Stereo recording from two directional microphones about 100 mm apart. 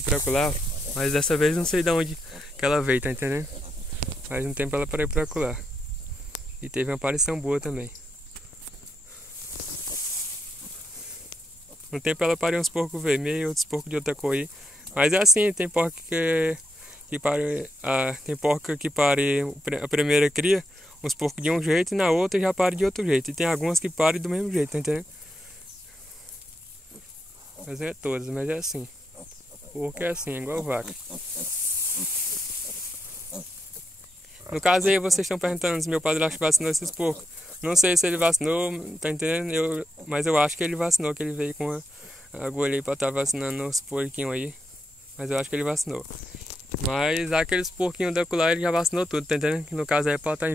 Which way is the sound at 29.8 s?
15° right (ahead or behind).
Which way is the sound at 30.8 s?
Centre (ahead or behind).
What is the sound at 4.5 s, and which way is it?
Speech, 15° right (ahead or behind).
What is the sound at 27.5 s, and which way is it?
Speech, 5° right (ahead or behind).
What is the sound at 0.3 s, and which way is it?
Speech, 10° left (ahead or behind).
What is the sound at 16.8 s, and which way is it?
Speech, 15° right (ahead or behind).